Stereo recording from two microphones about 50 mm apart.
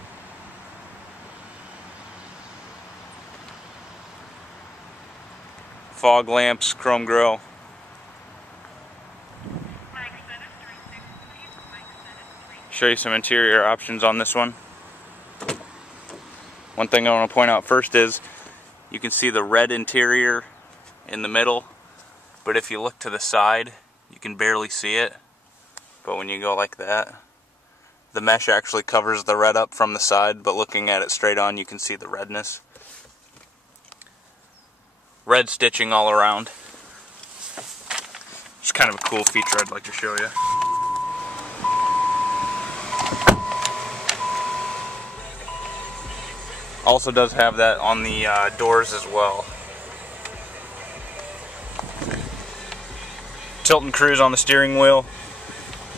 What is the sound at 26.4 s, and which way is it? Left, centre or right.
Speech, left.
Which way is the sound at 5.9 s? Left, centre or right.
Centre.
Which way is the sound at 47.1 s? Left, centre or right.
Left.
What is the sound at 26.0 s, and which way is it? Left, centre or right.
Speech, left.